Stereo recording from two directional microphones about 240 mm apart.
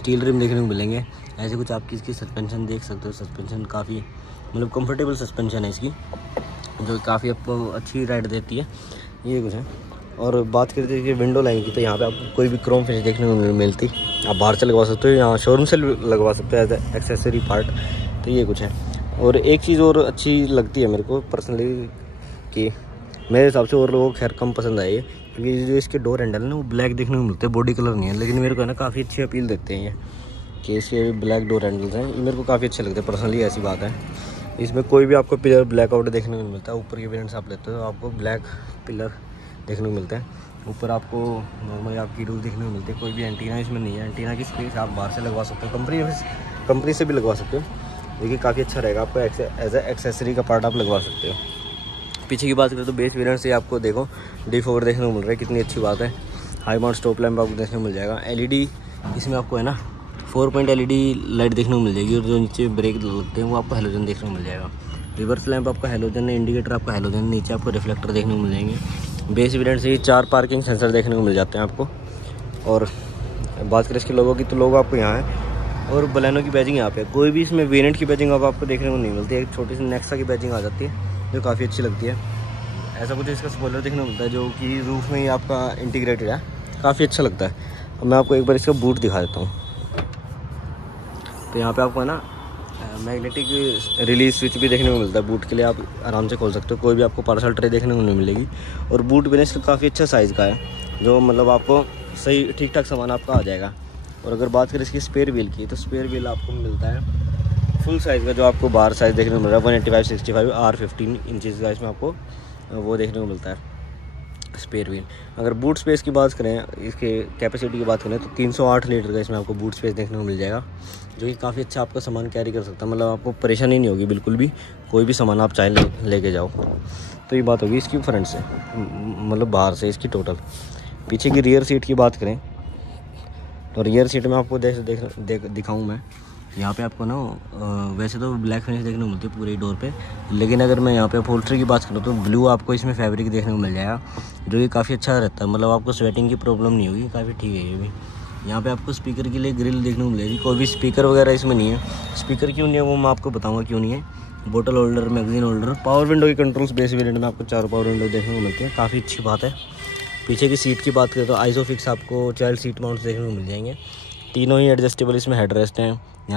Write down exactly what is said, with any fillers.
Steel rim देखने को मिलेंगे। ऐसे कुछ आपकी इसकी सस्पेंशन देख सकते हो। सस्पेंशन काफ़ी मतलब कंफर्टेबल सस्पेंशन है इसकी, जो काफ़ी आपको अच्छी राइड देती है। ये कुछ है। और बात करते हैं विंडो लाइन की, तो यहाँ पे आपको कोई भी क्रोम फिनिश देखने को नहीं मिलती। आप बाहर से लगवा सकते हो, यहाँ शोरूम से लगवा सकते हो एज ए एक्सेसरी पार्ट। तो ये कुछ है। और एक चीज़ और अच्छी लगती है मेरे को पर्सनली, कि मेरे हिसाब से और लोगों को खैर कम पसंद आए, क्योंकि जो इसके डोर हैंडल ना वो ब्लैक देखने को मिलते हैं, बॉडी कलर नहीं है। लेकिन मेरे को है ना काफ़ी अच्छी अपील देते हैं ये, कि इसके ब्लैक डोर हैंडल्स हैं, ये मेरे को काफ़ी अच्छे लगते हैं पर्सनली। ऐसी बात है, इसमें कोई भी आपको पिलर ब्लैक आउट देखने को नहीं मिलता। ऊपर के वेरिएंट्स आप लेते हो तो आपको ब्लैक पिलर देखने को मिलता है। ऊपर आपको नॉर्मली आपकी रूल देखने को मिलती है। कोई भी एंटीना इसमें नहीं है। एंटीना की स्पेस आप बाहर से लगवा सकते हो, कंपनी कंपनी से भी लगवा सकते हो। देखिए काफ़ी अच्छा रहेगा, आपको एज ए एक्सेसरी का पार्ट आप लगवा सकते हो। पीछे की बात करें तो बेस वेरिएंट से आपको देखो डिफोगर देखने को मिल रहा है, कितनी अच्छी बात है। हाई माउंट स्टॉप लैंप आपको देखने को मिल जाएगा। एलईडी इसमें आपको है ना फोर पॉइंट एलईडी लाइट देखने को मिल जाएगी, और जो नीचे ब्रेक लगते हैं वो आपको हेलोजन देखने को मिल जाएगा। रिवर्स लैंप आपका हेलोजन है, इंडिकेटर आपका हेलोजन, नीचे आपको रिफ्लेक्टर देखने को मिल जाएंगे। बेस वेरिएंट से ही चार पार्किंग सेंसर देखने को मिल जाते हैं आपको। और बात करें इसके लोगों की, तो लोगो आपको यहाँ है, और बलेनो की बैजिंग यहाँ पे। कोई भी इसमें वेरिएंट की बैजिंग अब आपको देखने को नहीं मिलती। एक छोटी सी नेक्सा की बैजिंग आ जाती है, जो काफ़ी अच्छी लगती है। ऐसा कुछ इसका स्पॉइलर देखने को मिलता है, जो कि रूफ में ही आपका इंटीग्रेटेड है, काफ़ी अच्छा लगता है। अब मैं आपको एक बार इसका बूट दिखा देता हूँ। तो यहाँ पे आपको है ना मैग्नेटिक रिलीज स्विच भी देखने को मिलता है बूट के लिए, आप आराम से खोल सकते हो। कोई भी आपको पार्सल ट्रे देखने को नहीं मिलेगी। और बूट भी इसका काफ़ी अच्छा साइज़ का है, जो मतलब आपको सही ठीक ठाक सामान आपका आ जाएगा। और अगर बात करें इसकी स्पेयर व्हील की, तो स्पेयर व्हील आपको मिलता है फुल साइज़ का, जो आपको बाहर साइज़ देखने को मिल रहा है one eighty five sixty five are fifteen inches का, इसमें आपको वो देखने को मिलता है स्पेयर व्हील। अगर बूट स्पेस की बात करें, इसके कैपेसिटी की बात करें, तो तीन सौ आठ लीटर का इसमें आपको बूट स्पेस देखने को मिल जाएगा, जो कि काफ़ी अच्छा आपका सामान कैरी कर सकता है। मतलब आपको परेशानी नहीं होगी बिल्कुल भी, कोई भी सामान आप चाहे ले लेके जाओ। तो ये बात होगी इसकी फ्रंट से, मतलब बाहर से इसकी टोटल। पीछे की रियर सीट की बात करें, तो रियर सीट में आपको देख देख, देख दिखाऊँ मैं। यहाँ पे आपको ना वैसे तो ब्लैक फिनिश देखने को मिलती है पूरे डोर पे, लेकिन अगर मैं यहाँ पे अपहोल्स्ट्री की बात करूँ तो ब्लू आपको इसमें फैब्रिक देखने को मिल जाएगा, जो कि काफ़ी अच्छा रहता है। मतलब आपको स्वेटिंग की प्रॉब्लम नहीं होगी, काफ़ी ठीक है ये भी। यहाँ पे आपको स्पीकर के लिए ग्रिल देखने को मिलेगी। कोई भी स्पीकर वगैरह इसमें नहीं है। स्पीकर क्यों नहीं है वो मैं आपको बताऊँगा क्यों नहीं है। बोतल holder, magazine holder, power window की कंट्रोल्स बेस वेरिएंट में आपको चार पावर विंडो देखने को मिलती है, काफ़ी अच्छी बात है। पीछे की सीट की बात करें तो आइसोफिक्स आपको चाइल्ड सीट माउंट्स देखने को मिल जाएंगे। तीनों ही एडजस्टेबल इसमें हेड रेस्ट हैं।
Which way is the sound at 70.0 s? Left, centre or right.
Centre.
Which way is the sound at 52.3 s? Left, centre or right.
Centre.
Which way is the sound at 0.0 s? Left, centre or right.
Centre.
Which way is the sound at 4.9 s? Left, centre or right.
Left.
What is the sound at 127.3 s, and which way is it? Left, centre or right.
Speech, centre.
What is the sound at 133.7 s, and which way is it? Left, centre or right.
Speech, centre.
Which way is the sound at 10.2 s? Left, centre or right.
Centre.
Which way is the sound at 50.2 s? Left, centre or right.
Centre.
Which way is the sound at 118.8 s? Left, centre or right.
Centre.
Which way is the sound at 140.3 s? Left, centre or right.
Centre.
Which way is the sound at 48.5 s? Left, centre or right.
Centre.